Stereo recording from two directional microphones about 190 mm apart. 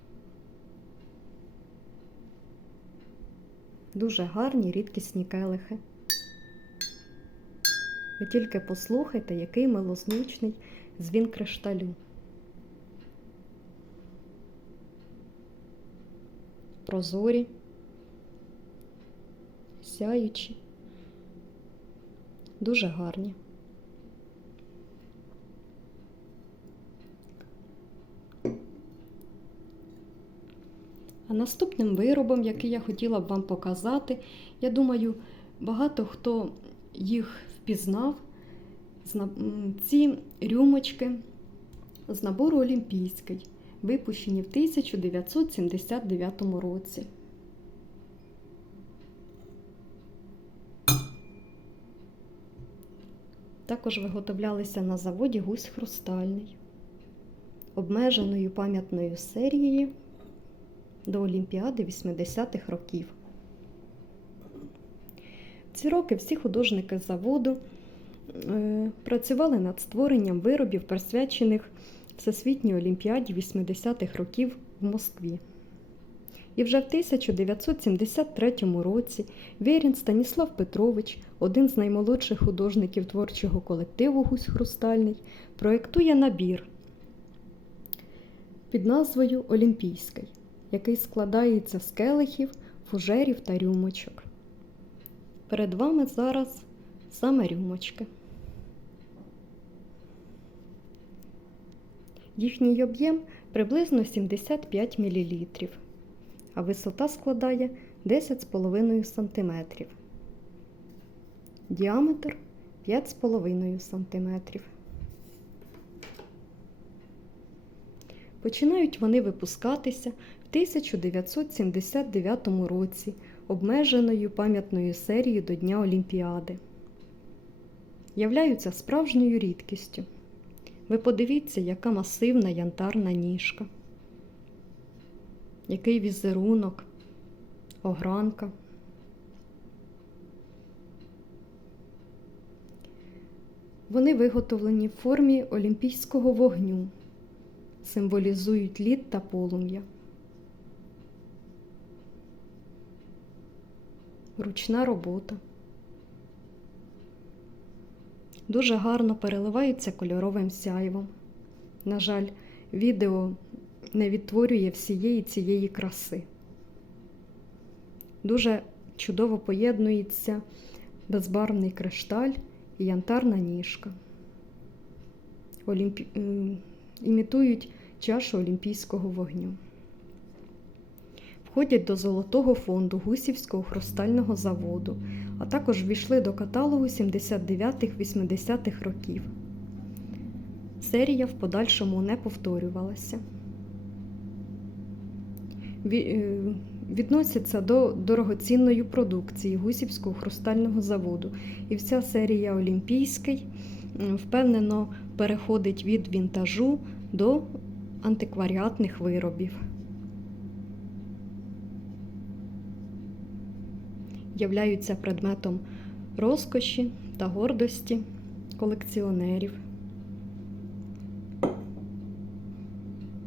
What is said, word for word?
Дуже гарні, рідкісні келихи. Ви тільки послухайте, який милозвучний дзвін кришталю. Прозорі, сяючі, дуже гарні. А наступним виробом, який я хотіла б вам показати, я думаю, багато хто їх впізнав, ці рюмочки з набору Олімпійський, випущені в тисяча дев'ятсот сімдесят дев'ятому році. Також виготовлялися на заводі Гусь Хрустальний, обмеженою пам'ятною серією до Олімпіади вісімдесятих років. В ці роки всі художники заводу е, працювали над створенням виробів, присвячених Всесвітній Олімпіаді вісімдесятих років в Москві. І вже в тисяча дев'ятсот сімдесят третьому році Вєрін Станіслав Петрович, один з наймолодших художників творчого колективу «Гусь Хрустальний», проєктує набір під назвою «Олімпійський», який складається з келихів, фужерів та рюмочок. Перед вами зараз саме рюмочки. Їхній об'єм приблизно сімдесят п'ять мілілітрів, а висота складає десять з половиною сантиметрів. Діаметр п'ять з половиною сантиметрів. Починають вони випускатися в тисяча дев'ятсот сімдесят дев'ятому році обмеженою пам'ятною серією до Дня Олімпіади. Являються справжньою рідкістю. Ви подивіться, яка масивна янтарна ніжка, який візерунок, огранка. Вони виготовлені в формі олімпійського вогню, символізують лід та полум'я. Ручна робота. Дуже гарно переливаються кольоровим сяйвом. На жаль, відео не відтворює всієї цієї краси. Дуже чудово поєднується безбарвний кришталь і янтарна ніжка. Олімпі... Імітують чашу олімпійського вогню. Входять до золотого фонду Гусівського хрустального заводу, а також ввійшли до каталогу сімдесят дев'ятих - вісімдесятих років. Серія в подальшому не повторювалася. Відносяться до дорогоцінної продукції Гусівського хрустального заводу. І вся серія Олімпійський впевнено переходить від вінтажу до антикваріатних виробів. Являються предметом розкоші та гордості колекціонерів.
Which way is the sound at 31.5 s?
5° left (ahead or behind).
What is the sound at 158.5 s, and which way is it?
A woman's voice, 5° left (ahead or behind).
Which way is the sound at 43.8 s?
15° left (ahead or behind).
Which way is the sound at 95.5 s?
Centre (ahead or behind).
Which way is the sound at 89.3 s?
25° left (ahead or behind).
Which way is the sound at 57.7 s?
15° right (ahead or behind).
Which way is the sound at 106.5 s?
10° right (ahead or behind).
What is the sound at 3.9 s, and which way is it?
Speech, 15° right (ahead or behind).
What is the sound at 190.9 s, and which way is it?
Speech, 5° left (ahead or behind).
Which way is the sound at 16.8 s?
Centre (ahead or behind).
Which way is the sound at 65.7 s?
10° right (ahead or behind).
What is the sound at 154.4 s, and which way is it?
Speech, 20° left (ahead or behind).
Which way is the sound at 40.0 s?
Centre (ahead or behind).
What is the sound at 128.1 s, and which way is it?
A woman's voice, 10° left (ahead or behind).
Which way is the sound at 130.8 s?
5° left (ahead or behind).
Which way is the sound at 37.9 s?
15° left (ahead or behind).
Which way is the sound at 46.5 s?
15° left (ahead or behind).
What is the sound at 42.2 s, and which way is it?
Speech, 15° left (ahead or behind).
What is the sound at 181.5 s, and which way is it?
Speech, 10° left (ahead or behind).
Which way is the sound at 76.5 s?
10° left (ahead or behind).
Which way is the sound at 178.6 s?
15° left (ahead or behind).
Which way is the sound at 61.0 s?
10° right (ahead or behind).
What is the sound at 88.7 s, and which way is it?
A woman's voice, 25° left (ahead or behind).